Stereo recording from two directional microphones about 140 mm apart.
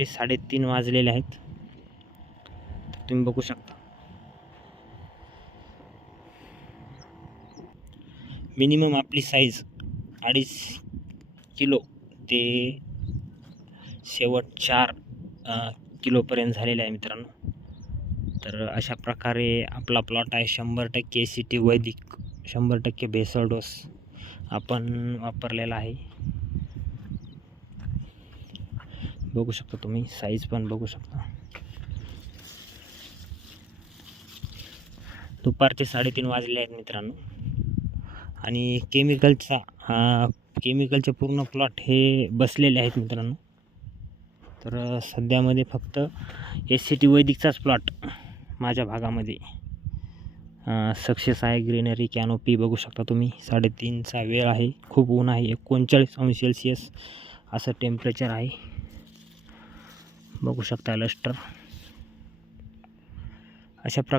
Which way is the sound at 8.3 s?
70° right (ahead or behind).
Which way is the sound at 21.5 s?
90° right.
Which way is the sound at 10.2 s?
75° right (ahead or behind).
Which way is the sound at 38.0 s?
90° right.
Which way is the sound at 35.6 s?
50° right (ahead or behind).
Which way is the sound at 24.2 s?
65° right (ahead or behind).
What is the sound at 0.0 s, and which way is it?
Speech, 30° right (ahead or behind).